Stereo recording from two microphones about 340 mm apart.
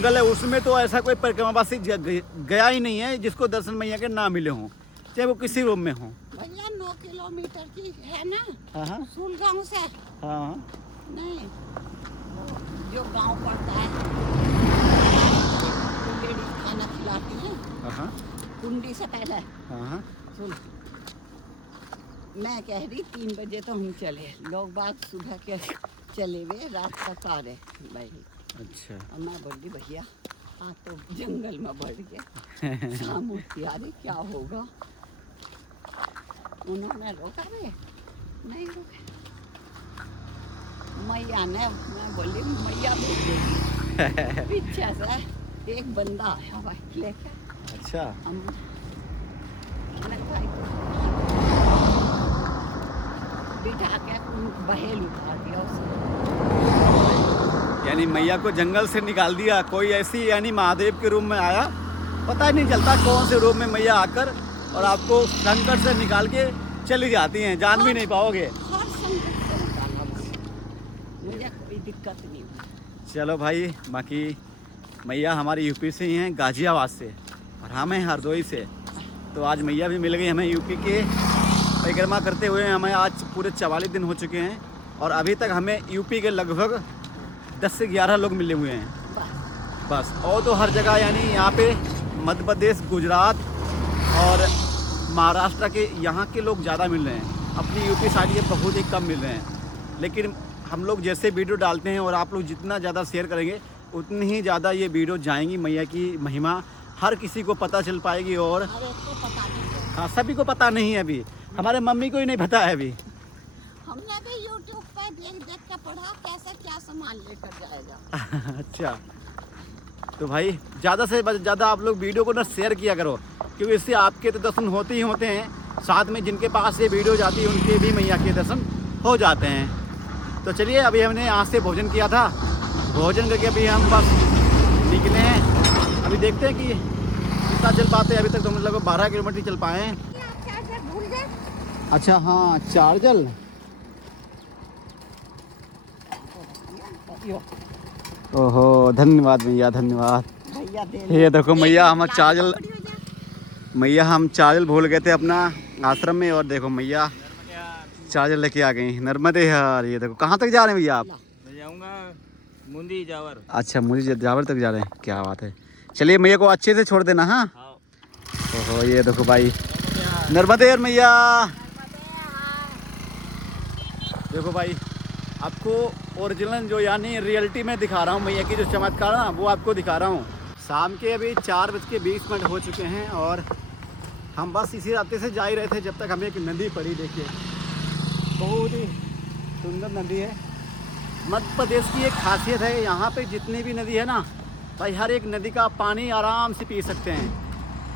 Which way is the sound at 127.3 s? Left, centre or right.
Centre.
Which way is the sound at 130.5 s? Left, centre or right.
Centre.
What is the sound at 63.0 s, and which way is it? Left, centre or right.
Speech, centre.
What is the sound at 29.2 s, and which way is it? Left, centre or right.
Speech, centre.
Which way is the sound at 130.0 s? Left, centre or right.
Centre.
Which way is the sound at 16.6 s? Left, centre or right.
Centre.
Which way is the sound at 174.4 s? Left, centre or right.
Centre.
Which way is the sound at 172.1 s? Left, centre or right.
Centre.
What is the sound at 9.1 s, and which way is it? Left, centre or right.
Speech, centre.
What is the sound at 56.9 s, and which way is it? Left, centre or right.
Speech, centre.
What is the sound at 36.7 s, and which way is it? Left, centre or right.
Speech, centre.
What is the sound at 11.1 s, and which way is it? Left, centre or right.
Speech, centre.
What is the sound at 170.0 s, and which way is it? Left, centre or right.
Speech, centre.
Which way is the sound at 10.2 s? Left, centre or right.
Centre.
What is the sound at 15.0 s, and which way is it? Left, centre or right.
Vehicle, centre.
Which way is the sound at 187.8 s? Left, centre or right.
Centre.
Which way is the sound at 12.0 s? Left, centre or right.
Centre.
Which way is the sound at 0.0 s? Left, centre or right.
Centre.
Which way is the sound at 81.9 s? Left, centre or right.
Centre.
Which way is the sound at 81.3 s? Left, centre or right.
Centre.